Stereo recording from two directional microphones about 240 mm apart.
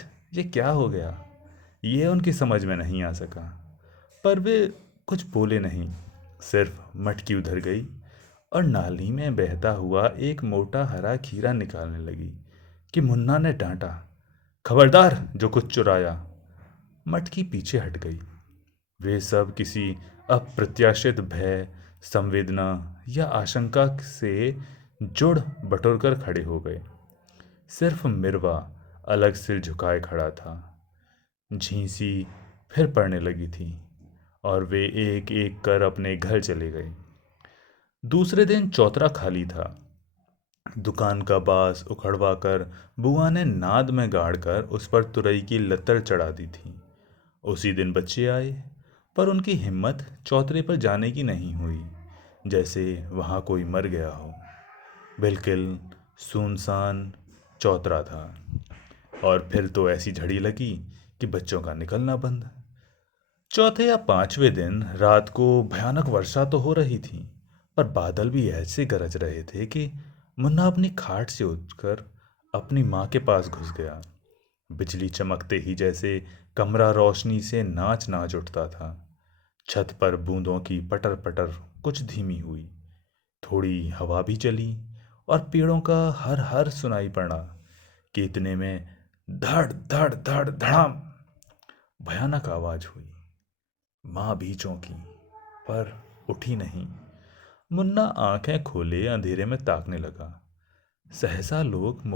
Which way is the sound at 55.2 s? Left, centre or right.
Left.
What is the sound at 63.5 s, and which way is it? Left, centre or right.
Speech, left.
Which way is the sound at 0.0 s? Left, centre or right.
Left.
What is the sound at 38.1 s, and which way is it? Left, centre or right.
Speech, left.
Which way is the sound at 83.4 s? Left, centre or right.
Left.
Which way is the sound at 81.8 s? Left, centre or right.
Left.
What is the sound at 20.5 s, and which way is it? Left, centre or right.
Speech, left.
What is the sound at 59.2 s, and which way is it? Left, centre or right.
Speech, left.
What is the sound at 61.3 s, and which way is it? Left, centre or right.
Speech, left.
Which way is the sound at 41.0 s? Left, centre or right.
Left.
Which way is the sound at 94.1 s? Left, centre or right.
Left.